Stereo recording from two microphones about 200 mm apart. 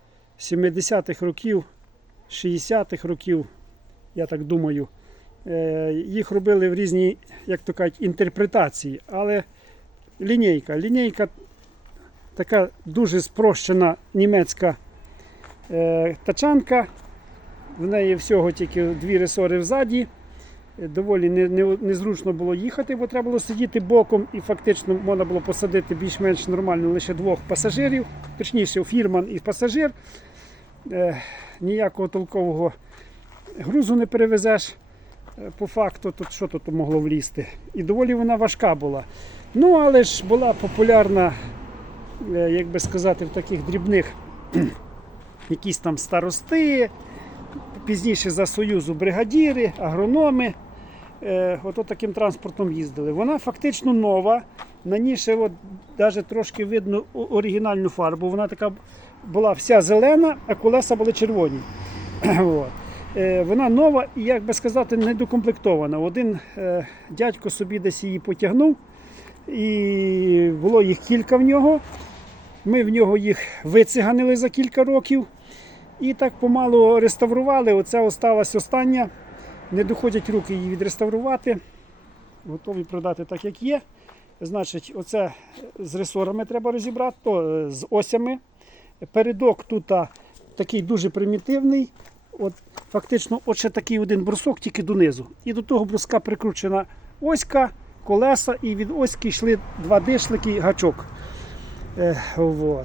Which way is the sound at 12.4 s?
20° right (ahead or behind).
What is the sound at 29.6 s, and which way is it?
Speech, 20° right (ahead or behind).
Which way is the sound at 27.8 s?
65° right (ahead or behind).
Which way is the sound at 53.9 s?
10° right (ahead or behind).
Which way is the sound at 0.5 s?
20° right (ahead or behind).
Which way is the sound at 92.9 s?
15° right (ahead or behind).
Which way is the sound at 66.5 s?
10° right (ahead or behind).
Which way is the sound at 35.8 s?
10° right (ahead or behind).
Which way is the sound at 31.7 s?
20° right (ahead or behind).